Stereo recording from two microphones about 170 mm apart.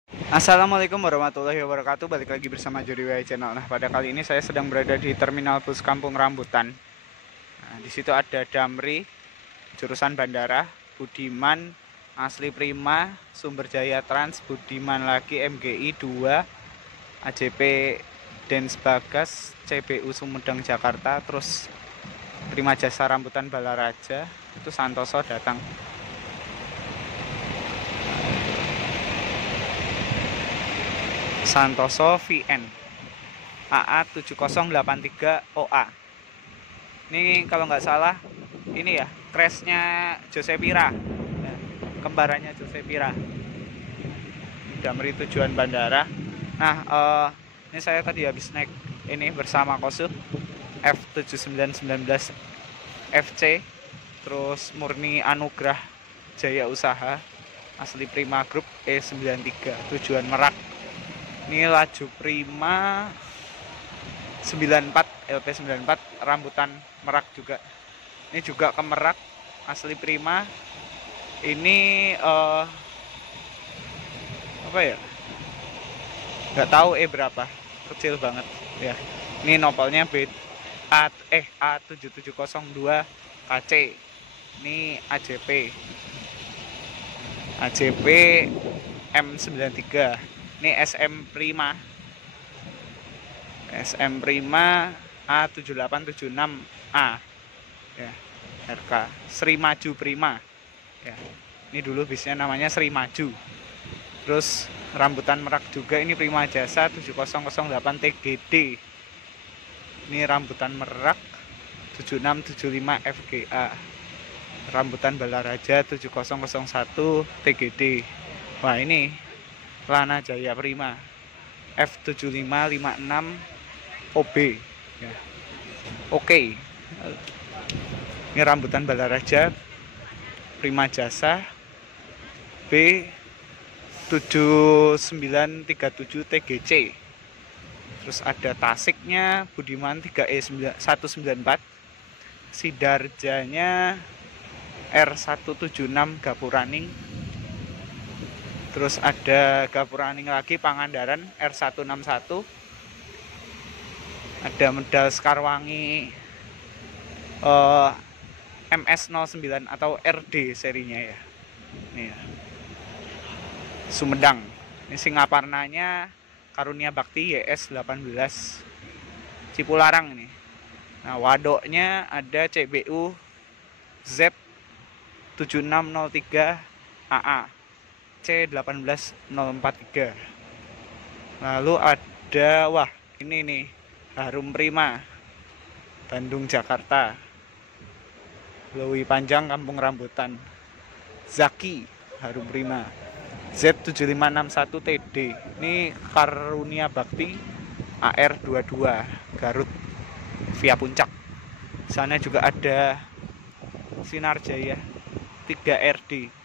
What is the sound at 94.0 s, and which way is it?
Speech, 20° left (ahead or behind).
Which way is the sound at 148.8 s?
20° left (ahead or behind).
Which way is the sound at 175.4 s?
25° left (ahead or behind).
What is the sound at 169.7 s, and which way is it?
A man's voice, 25° left (ahead or behind).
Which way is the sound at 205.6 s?
35° left (ahead or behind).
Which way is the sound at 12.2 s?
25° left (ahead or behind).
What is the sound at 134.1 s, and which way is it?
Speech, 25° left (ahead or behind).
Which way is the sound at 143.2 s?
10° left (ahead or behind).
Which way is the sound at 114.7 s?
25° left (ahead or behind).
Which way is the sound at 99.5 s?
25° left (ahead or behind).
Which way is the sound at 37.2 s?
30° left (ahead or behind).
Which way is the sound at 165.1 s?
25° left (ahead or behind).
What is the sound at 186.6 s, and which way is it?
A man's voice, 20° left (ahead or behind).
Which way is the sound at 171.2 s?
35° left (ahead or behind).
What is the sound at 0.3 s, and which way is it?
Speech, 40° left (ahead or behind).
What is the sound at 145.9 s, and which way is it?
Speech, 30° left (ahead or behind).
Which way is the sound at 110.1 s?
20° left (ahead or behind).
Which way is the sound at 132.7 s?
15° left (ahead or behind).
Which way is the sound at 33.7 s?
35° left (ahead or behind).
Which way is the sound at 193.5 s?
20° left (ahead or behind).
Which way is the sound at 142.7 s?
25° left (ahead or behind).